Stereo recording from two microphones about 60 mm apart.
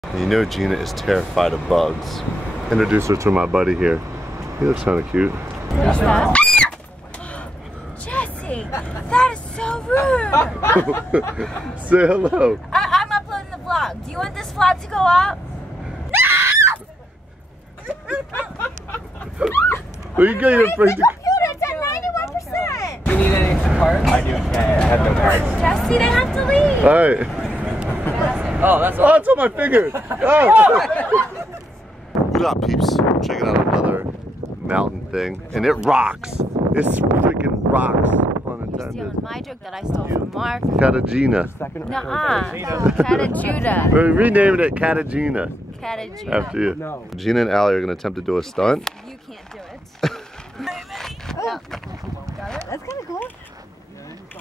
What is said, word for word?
You know Gina is terrified of bugs. Introduce her to my buddy here. He looks kind of cute. Who's that? Jesse, that is so rude. Say hello. I I'm uploading the vlog. Do you want this vlog to go up? No! Well, you get your friend to... It's at ninety-one percent. Do you need any extra parts? I do. I have no parts. Jesse, they have to leave. All right. Oh, that's all. Oh, it's on my finger. Oh. What up, peeps? I'm checking out another mountain thing, and it rocks. It's freaking rocks. You're stealing my joke that I stole from Mark. Catagina. Nuh-uh. Catajuda. We're renaming it Catagina. Catagina. After you. No. Gina and Allie are going to attempt to do a stunt. You can't do it. Oh. Got it? That's kind of cool.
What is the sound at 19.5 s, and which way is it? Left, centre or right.
Dog, left.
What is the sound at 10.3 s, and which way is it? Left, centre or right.
Hubbub, left.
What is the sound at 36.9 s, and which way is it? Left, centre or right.
Speech, right.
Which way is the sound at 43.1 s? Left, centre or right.
Centre.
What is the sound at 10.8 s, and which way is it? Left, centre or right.
Speech, left.